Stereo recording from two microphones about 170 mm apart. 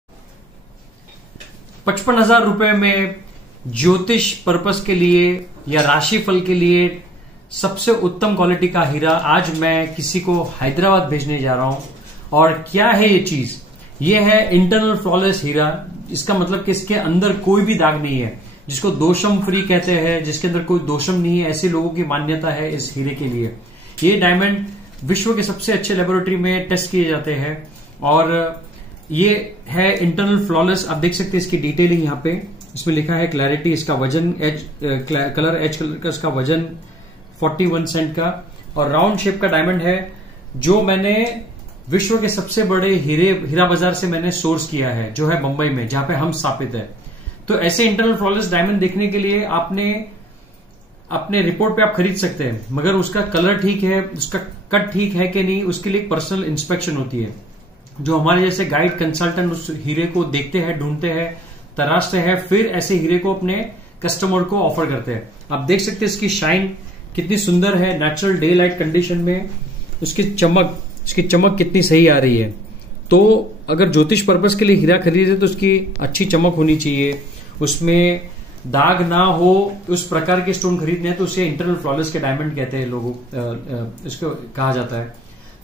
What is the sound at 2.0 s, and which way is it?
Speech, 5° left (ahead or behind).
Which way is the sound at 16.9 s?
15° left (ahead or behind).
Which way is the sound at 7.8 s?
5° left (ahead or behind).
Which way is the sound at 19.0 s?
15° left (ahead or behind).